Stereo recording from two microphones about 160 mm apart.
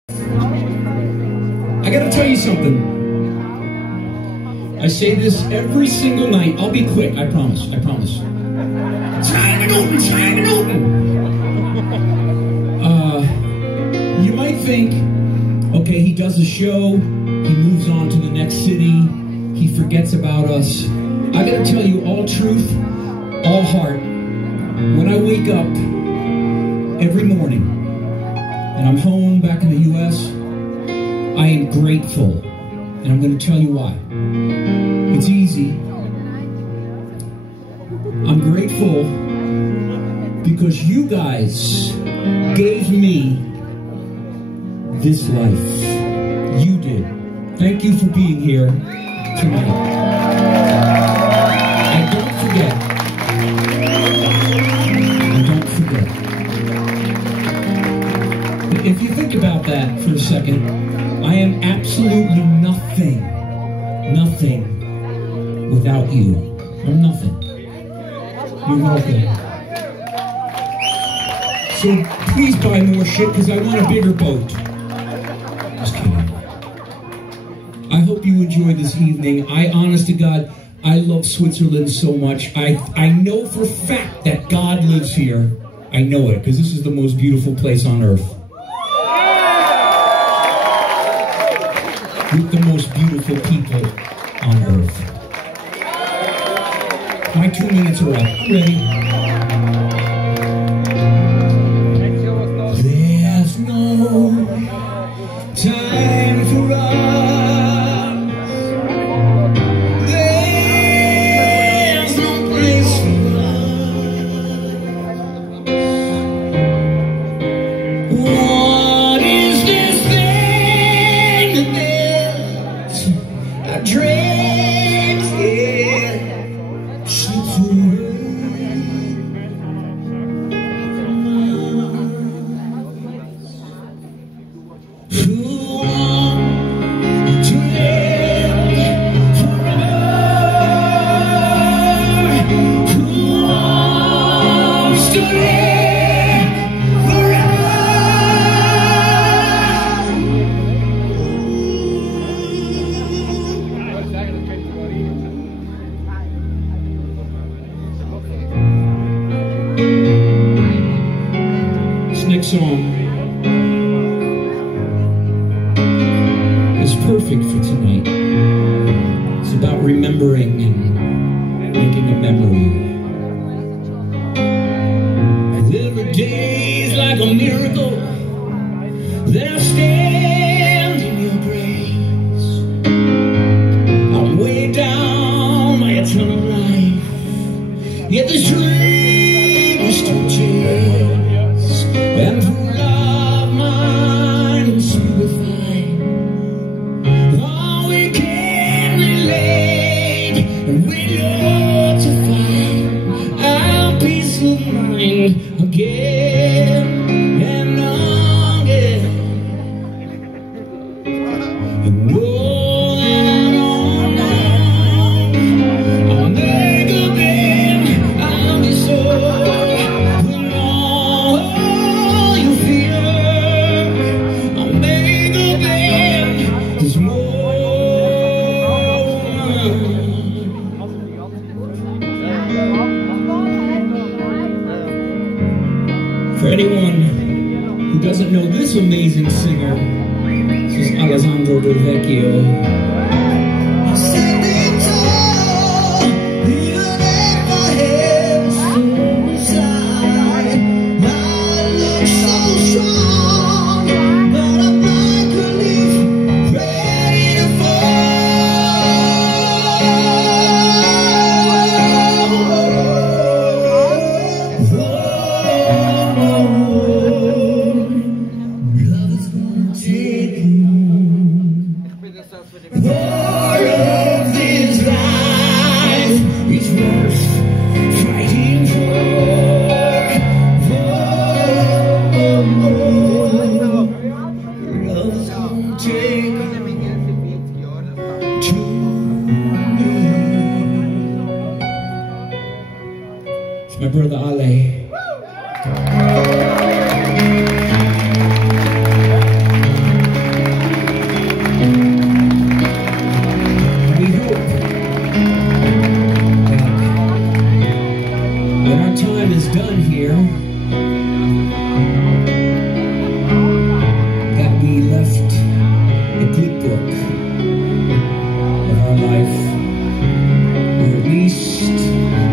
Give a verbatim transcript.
I gotta tell you something. I say this every single night. I'll be quick, I promise, I promise. China Newton, China Newton! Uh, you might think, okay, he does a show, he moves on to the next city, he forgets about us. I gotta tell you all truth, all heart. When I wake up every morning, and I'm home back in the U S, I am grateful, and I'm going to tell you why. It's easy. I'm grateful because you guys gave me this life. You did. Thank you for being here tonight. And don't forget, and don't forget, if you think about that for a second, I am absolutely nothing, nothing without you. I'm nothing. You're nothing. So please buy more shit because I want a bigger boat. Just kidding. I hope you enjoyed this evening. I, honest to God, I love Switzerland so much. I, I know for a fact that God lives here. I know it because this is the most beautiful place on earth. With the most beautiful people on earth. My two minutes are up. I'm ready. There's no time for us. There's no place for us. What is this thing that our dreams get slipped away from us? Who want to live forever? Who wants to live forever? This next song is perfect for tonight. It's about remembering and making a memory. Every day's like a miracle that I stand in your grace. I'm way down my eternal life, yet this dream is still chase. And through love, mind, and spirit find all we can relate, and we know to find our peace of mind again and again. And know that all night I'll make a bend, I'll be sure. When all you fear, I'll make a bend. There's more. For anyone who doesn't know this amazing singer, this is Alessandro Del Vecchio. War of this life is worth fighting for. Oh, love's gonna take to me. It's my brother Ale. When our time is done here, that we left a good book of our life, or at least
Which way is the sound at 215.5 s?
40° right (ahead or behind).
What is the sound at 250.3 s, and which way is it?
Music, 25° left (ahead or behind).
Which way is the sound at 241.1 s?
35° left (ahead or behind).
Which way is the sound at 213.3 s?
40° right (ahead or behind).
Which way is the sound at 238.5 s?
35° left (ahead or behind).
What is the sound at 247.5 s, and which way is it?
Music, 20° left (ahead or behind).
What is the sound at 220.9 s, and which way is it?
Music, 40° right (ahead or behind).